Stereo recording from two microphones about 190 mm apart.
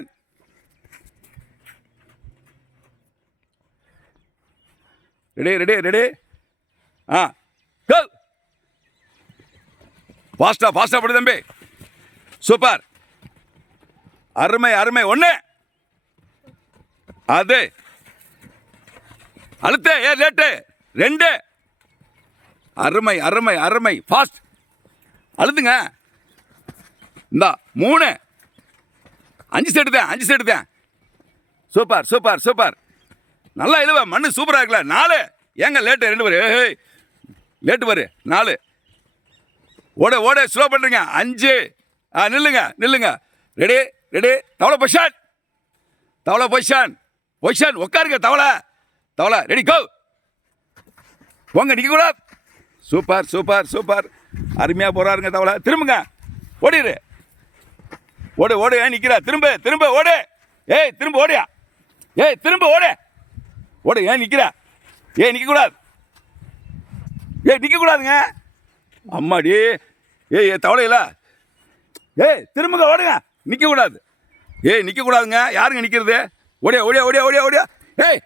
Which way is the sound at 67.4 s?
10° left (ahead or behind).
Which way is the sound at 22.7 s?
Centre (ahead or behind).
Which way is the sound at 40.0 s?
Centre (ahead or behind).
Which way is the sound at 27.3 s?
5° right (ahead or behind).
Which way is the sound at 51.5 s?
10° right (ahead or behind).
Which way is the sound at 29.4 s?
5° right (ahead or behind).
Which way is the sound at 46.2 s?
5° right (ahead or behind).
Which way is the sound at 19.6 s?
Centre (ahead or behind).